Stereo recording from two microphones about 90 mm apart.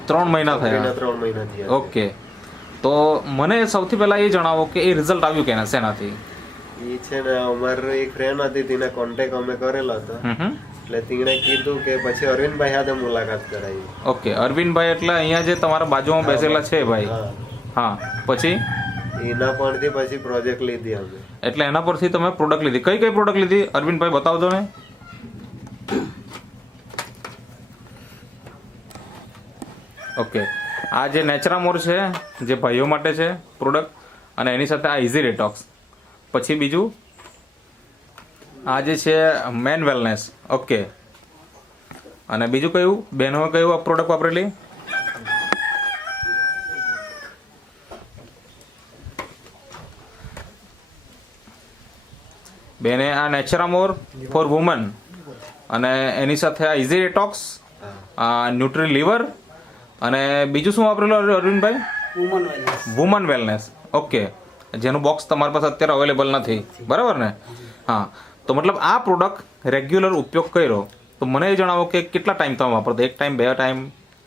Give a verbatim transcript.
ત્રણ મહિના થયા ત્રણ મહિના થયા ઓકે તો મને સૌથી પહેલા એ જણાવો કે એ રિઝલ્ટ આવ્યું કે શેનાથી એ છે ને અમારો એક ફ્રેન્ડ હતી તેના કોન્ટેક્ટ અમે કરેલો હતો એટલે તેણે કીધું કે પછી અરવિંદભાઈ સાથે મુલાકાત કરાવી ઓકે અરવિંદભાઈ એટલે અહીંયા જે તમારા બાજુમાં બેસેલા છે ભાઈ હા પછી એના પરથી પછી પ્રોજેક્ટ લીધી અમે એટલે એના પરથી તમે પ્રોડક્ટ લીધી કઈ કઈ પ્રોડક્ટ લીધી અરવિંદભાઈ બતાવજો ને ઓકે આ જે નેચરામોર છે જે ભાઈઓ માટે છે પ્રોડક્ટ અને એની સાથે આ ઇઝી ડિટોક્સ પછી બીજું આ જે છે મેન વેલનેસ ઓકે અને બીજું કયું બહેનોએ કયું આ પ્રોડક્ટ વાપરેલી બેને આ નેચરામોર ફોર વુમન અને એની સાથે આ ઇઝી ડિટોક્સ ન્યુટ્રી લીવર અને બીજું શું વાપરેલું Arvindbhai woman wellness woman wellness okay જેનું બોક્સ તમારી પાસે અત્યારે અવેલેબલ નથી બરાબર ને હા તો મતલબ આ પ્રોડક્ટ રેગ્યુલર ઉપયોગ કર્યો તો મને એ જણાવો કે કેટલા ટાઈમ તમે વાપરતો એક ટાઈમ બે ટાઈમ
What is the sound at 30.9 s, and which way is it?
A man's voice, 25° left (ahead or behind).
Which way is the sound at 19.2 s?
20° left (ahead or behind).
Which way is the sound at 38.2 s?
15° left (ahead or behind).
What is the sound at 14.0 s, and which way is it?
A man's voice, centre (ahead or behind).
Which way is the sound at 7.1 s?
15° left (ahead or behind).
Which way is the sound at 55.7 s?
5° left (ahead or behind).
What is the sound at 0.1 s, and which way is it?
Speech, centre (ahead or behind).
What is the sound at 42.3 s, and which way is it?
Speech, 20° left (ahead or behind).